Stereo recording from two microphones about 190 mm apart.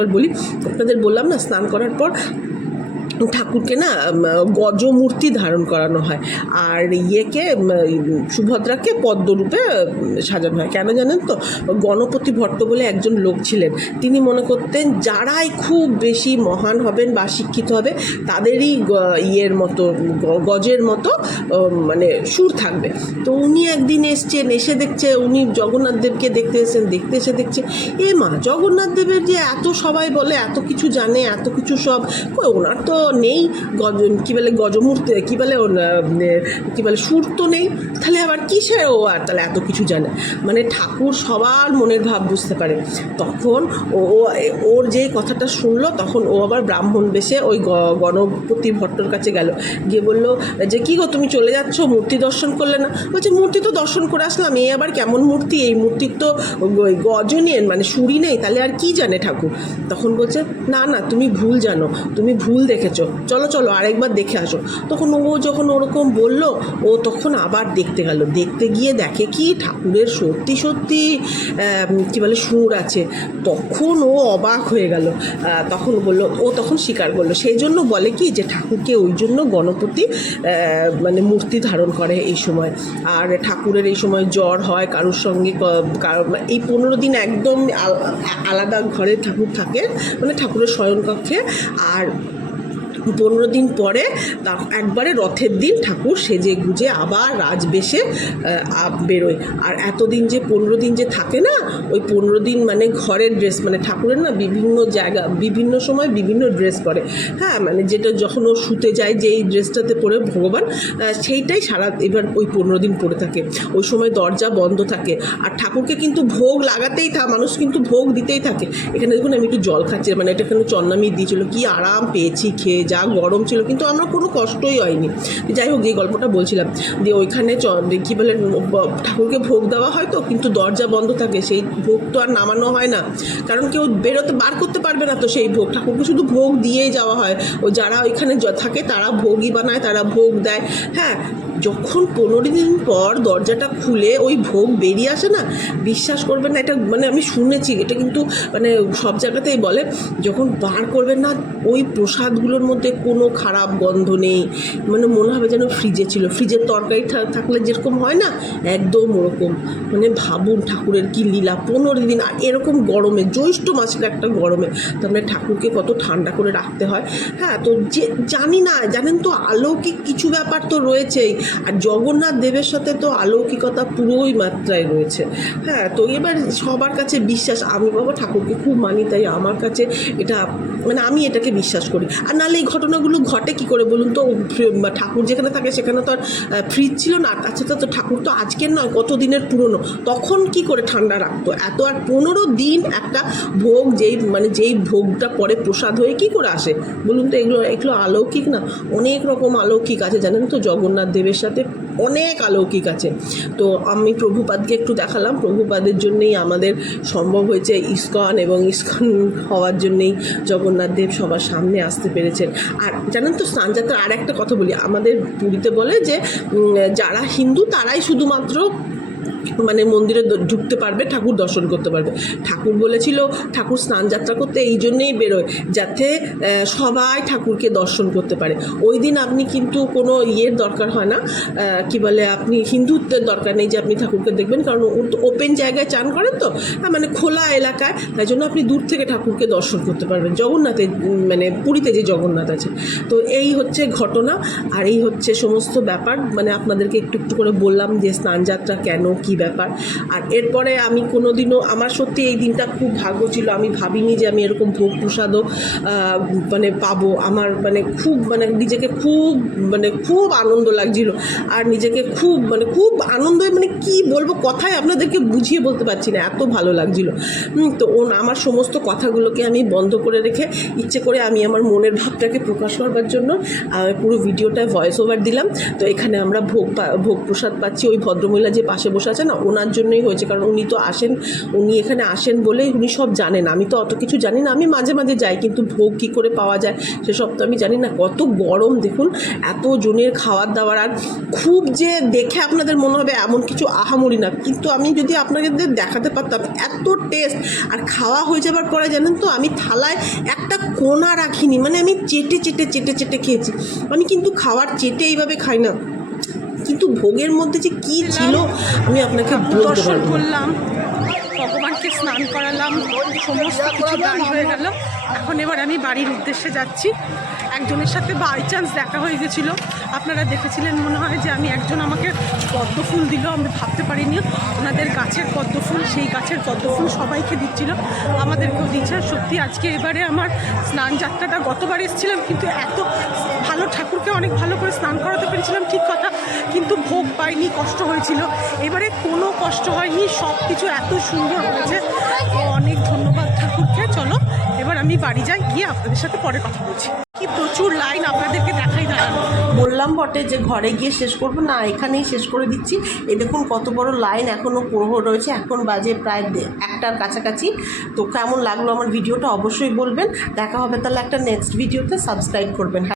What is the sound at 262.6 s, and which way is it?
Speech, 20° left (ahead or behind).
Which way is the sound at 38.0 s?
20° left (ahead or behind).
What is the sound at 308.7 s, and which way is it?
Speech, 20° left (ahead or behind).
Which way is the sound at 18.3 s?
20° left (ahead or behind).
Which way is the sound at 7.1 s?
20° left (ahead or behind).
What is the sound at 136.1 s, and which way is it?
Speech, 20° left (ahead or behind).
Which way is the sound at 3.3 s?
20° left (ahead or behind).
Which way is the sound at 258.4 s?
15° left (ahead or behind).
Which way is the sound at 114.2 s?
20° left (ahead or behind).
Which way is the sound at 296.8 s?
20° left (ahead or behind).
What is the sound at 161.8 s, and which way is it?
A man's voice, 20° left (ahead or behind).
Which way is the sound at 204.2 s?
20° left (ahead or behind).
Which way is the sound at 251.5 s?
15° left (ahead or behind).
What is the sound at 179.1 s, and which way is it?
A woman's voice, 20° left (ahead or behind).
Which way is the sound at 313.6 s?
25° right (ahead or behind).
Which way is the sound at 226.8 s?
20° left (ahead or behind).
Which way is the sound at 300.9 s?
20° left (ahead or behind).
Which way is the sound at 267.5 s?
20° left (ahead or behind).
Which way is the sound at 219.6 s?
20° left (ahead or behind).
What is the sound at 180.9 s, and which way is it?
A man's voice, 20° left (ahead or behind).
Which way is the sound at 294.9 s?
20° left (ahead or behind).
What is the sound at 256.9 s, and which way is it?
A man's voice, 20° left (ahead or behind).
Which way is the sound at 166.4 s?
20° left (ahead or behind).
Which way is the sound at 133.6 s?
20° left (ahead or behind).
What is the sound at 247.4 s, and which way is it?
Speech, 20° left (ahead or behind).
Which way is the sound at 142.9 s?
20° left (ahead or behind).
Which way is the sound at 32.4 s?
25° left (ahead or behind).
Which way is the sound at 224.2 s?
20° left (ahead or behind).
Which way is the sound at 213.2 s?
20° left (ahead or behind).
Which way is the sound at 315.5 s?
5° left (ahead or behind).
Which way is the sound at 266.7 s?
35° right (ahead or behind).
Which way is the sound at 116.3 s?
20° left (ahead or behind).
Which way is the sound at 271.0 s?
20° left (ahead or behind).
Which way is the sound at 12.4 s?
20° left (ahead or behind).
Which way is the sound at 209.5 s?
20° left (ahead or behind).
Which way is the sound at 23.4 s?
25° left (ahead or behind).